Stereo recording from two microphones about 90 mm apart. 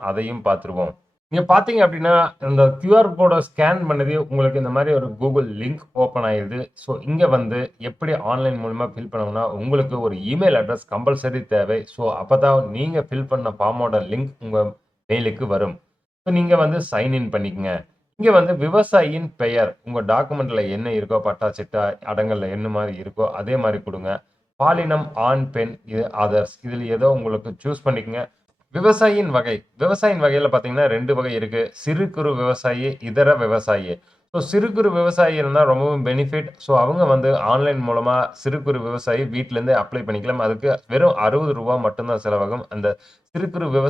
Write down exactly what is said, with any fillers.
அதையும் பார்த்துருவோம். நீங்கள் பார்த்தீங்க அப்படின்னா இந்த கியூஆர் கோடை ஸ்கேன் பண்ணது உங்களுக்கு இந்த மாதிரி ஒரு கூகுள் லிங்க் ஓப்பன் ஆயிடுது. ஸோ இங்கே வந்து எப்படி ஆன்லைன் மூலமாக ஃபில் பண்ணணும்னா உங்களுக்கு ஒரு இமெயில் அட்ரஸ் கம்பல்சரி தேவை. ஸோ அப்போ தான் நீங்கள் ஃபில் பண்ண ஃபார்மோட லிங்க் உங்கள் மெயிலுக்கு வரும். ஸோ நீங்கள் வந்து சைன்இன் பண்ணிக்கங்க. இங்கே வந்து விவசாயியின் பெயர் உங்கள் டாக்குமெண்ட்டில் என்ன இருக்கோ, பட்டா சிட்டா அடங்கலில் என்ன மாதிரி இருக்கோ அதே மாதிரி கொடுங்க. பாலினம் ஆண் பெண் இது அதர்ஸ் இதில் ஏதோ உங்களுக்கு சூஸ் பண்ணிக்கங்க. விவசாயியின் வகை விவசாயியின் வகையில் பார்த்தீங்கன்னா ரெண்டு வகை இருக்குது. சிறு குறு விவசாயி, இதர விவசாயி. ஸோ சிறு குறு விவசாயி இருந்தால் ரொம்பவும் பெனிஃபிட். ஸோ அவங்க வந்து ஆன்லைன் மூலமாக சிறு குறு விவசாயி வீட்டிலேருந்தே அப்ளை பண்ணிக்கலாம். அதுக்கு வெறும் அறுபது ரூபா மட்டும்தான் செலவாகும். அந்த சிறு குறு விவசாயி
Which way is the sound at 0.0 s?
20° right (ahead or behind).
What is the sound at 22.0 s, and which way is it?
Speech, 10° right (ahead or behind).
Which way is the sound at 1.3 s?
5° right (ahead or behind).